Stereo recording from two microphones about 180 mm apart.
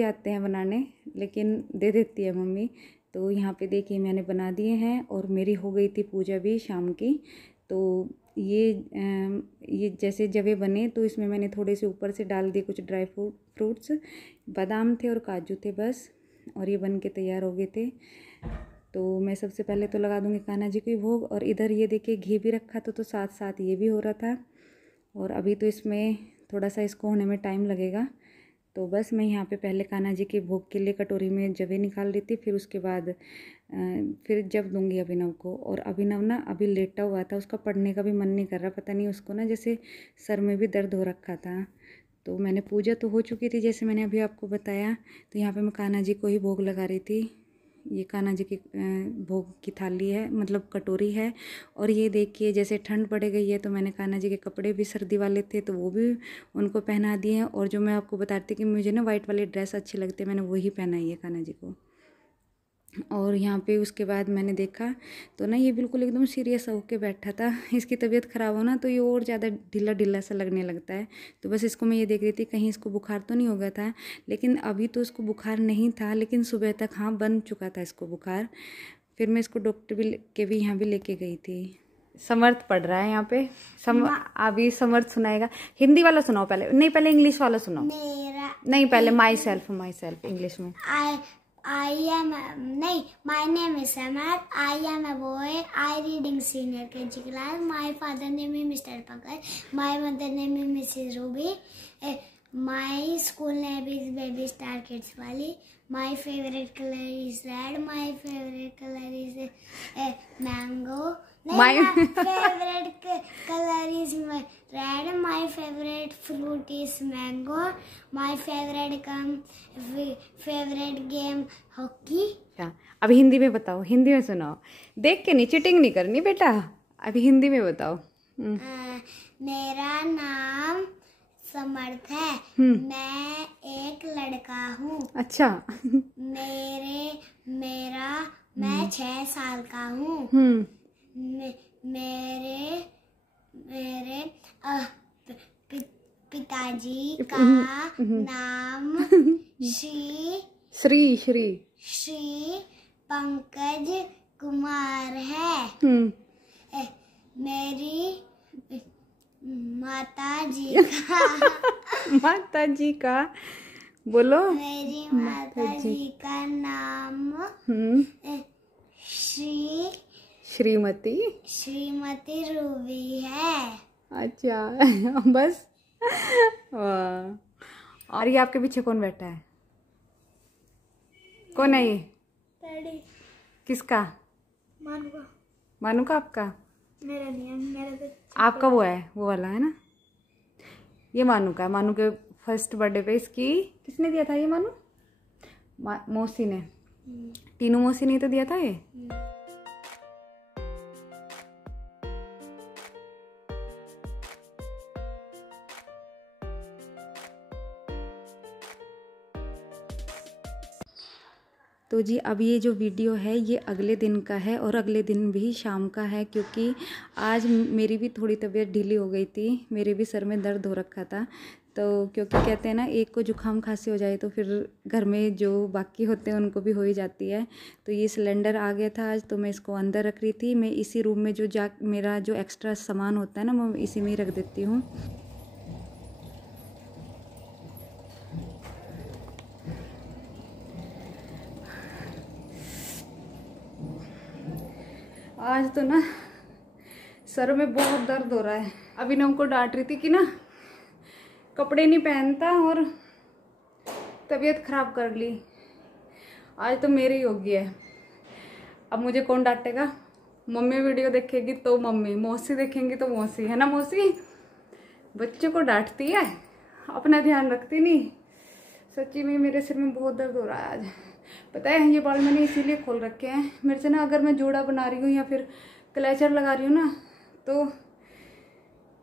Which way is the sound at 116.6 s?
10° right (ahead or behind).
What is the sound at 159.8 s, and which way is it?
Child singing, 5° right (ahead or behind).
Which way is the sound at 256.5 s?
Centre (ahead or behind).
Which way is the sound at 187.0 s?
10° right (ahead or behind).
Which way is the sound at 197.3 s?
10° left (ahead or behind).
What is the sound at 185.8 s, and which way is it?
A woman's voice, 10° left (ahead or behind).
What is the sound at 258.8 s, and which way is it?
Speech, 5° left (ahead or behind).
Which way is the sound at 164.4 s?
Centre (ahead or behind).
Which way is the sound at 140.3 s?
20° right (ahead or behind).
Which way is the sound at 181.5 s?
10° left (ahead or behind).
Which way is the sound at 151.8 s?
5° right (ahead or behind).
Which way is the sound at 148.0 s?
15° right (ahead or behind).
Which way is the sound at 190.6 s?
Centre (ahead or behind).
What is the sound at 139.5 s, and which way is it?
Speech, 10° right (ahead or behind).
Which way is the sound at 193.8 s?
5° right (ahead or behind).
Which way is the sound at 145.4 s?
5° right (ahead or behind).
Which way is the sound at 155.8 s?
20° right (ahead or behind).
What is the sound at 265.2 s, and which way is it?
A man's voice, 5° right (ahead or behind).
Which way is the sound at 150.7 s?
20° right (ahead or behind).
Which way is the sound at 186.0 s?
10° left (ahead or behind).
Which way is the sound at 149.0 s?
20° right (ahead or behind).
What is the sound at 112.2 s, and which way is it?
Child singing, 10° right (ahead or behind).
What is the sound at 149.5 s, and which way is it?
Child singing, 5° right (ahead or behind).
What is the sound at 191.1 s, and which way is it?
A woman's voice, 15° left (ahead or behind).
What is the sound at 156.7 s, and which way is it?
Child singing, 5° right (ahead or behind).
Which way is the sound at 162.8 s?
Centre (ahead or behind).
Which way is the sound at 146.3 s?
5° right (ahead or behind).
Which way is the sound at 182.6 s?
5° right (ahead or behind).